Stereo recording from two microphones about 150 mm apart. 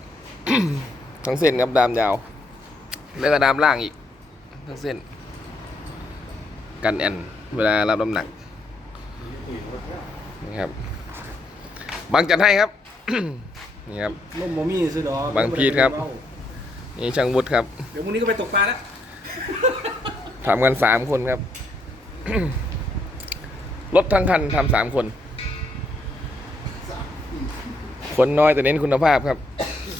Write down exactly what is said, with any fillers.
ทั้งเส้นครับดามยาวแล้วก็ดามล่างอีกทั้งเส้นกันแอนเวลารับน้ำหนักนี่ครับบางจัดให้ครับ นี่ครับล่มโมมี่ซื้อดอกบางพีทครับนี่ช่างวุฒิครับเดี๋ยวพรุ่งนี้ก็ไปตกปลาแล้วทำกันสามคนครับ รถทั้งคันทำสามคนคนน้อยแต่เน้นคุณภาพครับ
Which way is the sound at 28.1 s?
10° right (ahead or behind).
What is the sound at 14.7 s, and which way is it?
Speech, 20° right (ahead or behind).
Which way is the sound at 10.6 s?
5° right (ahead or behind).